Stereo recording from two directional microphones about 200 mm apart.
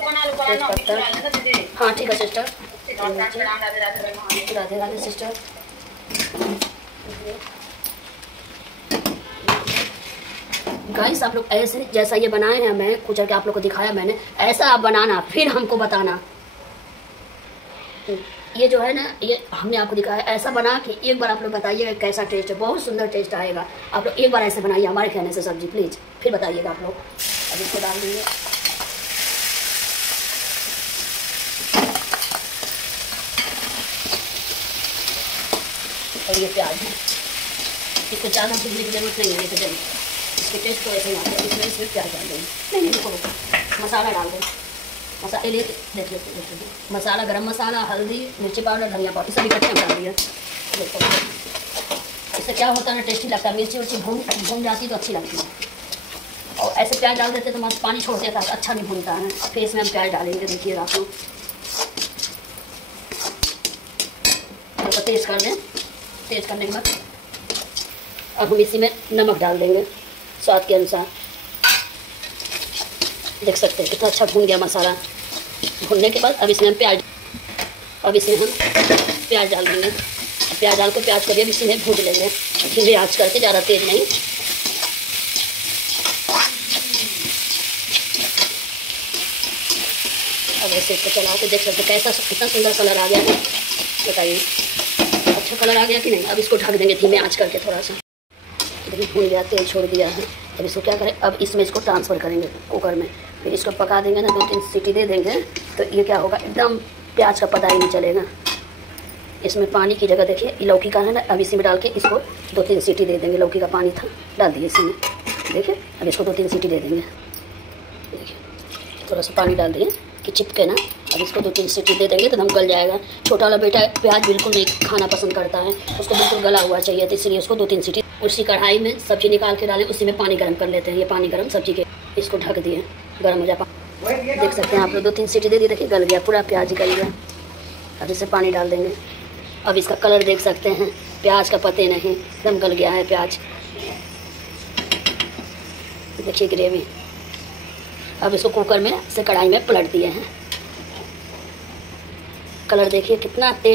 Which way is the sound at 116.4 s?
15° right (ahead or behind).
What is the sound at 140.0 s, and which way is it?
Speech, 10° right (ahead or behind).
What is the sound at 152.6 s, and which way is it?
Speech, 15° right (ahead or behind).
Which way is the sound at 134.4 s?
10° right (ahead or behind).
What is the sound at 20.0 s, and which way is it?
A woman's voice, 5° left (ahead or behind).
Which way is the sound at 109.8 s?
15° right (ahead or behind).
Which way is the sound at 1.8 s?
Centre (ahead or behind).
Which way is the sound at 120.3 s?
20° right (ahead or behind).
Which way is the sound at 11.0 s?
15° right (ahead or behind).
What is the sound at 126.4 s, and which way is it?
A woman's voice, 25° right (ahead or behind).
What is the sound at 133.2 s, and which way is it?
Speech, 25° right (ahead or behind).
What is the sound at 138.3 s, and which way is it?
Speech, 10° right (ahead or behind).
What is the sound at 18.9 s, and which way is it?
A woman's voice, 20° left (ahead or behind).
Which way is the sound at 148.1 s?
15° right (ahead or behind).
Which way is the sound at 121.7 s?
20° right (ahead or behind).